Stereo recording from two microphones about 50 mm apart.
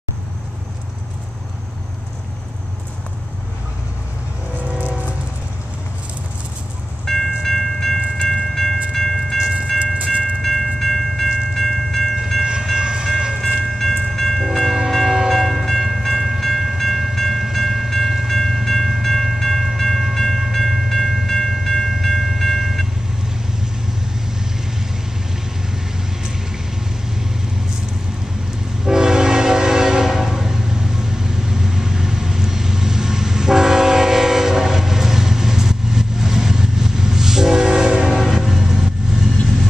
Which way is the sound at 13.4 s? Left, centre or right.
Centre.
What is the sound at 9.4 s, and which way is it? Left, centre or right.
Train, centre.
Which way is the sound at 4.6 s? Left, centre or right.
Right.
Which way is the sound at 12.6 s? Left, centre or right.
Centre.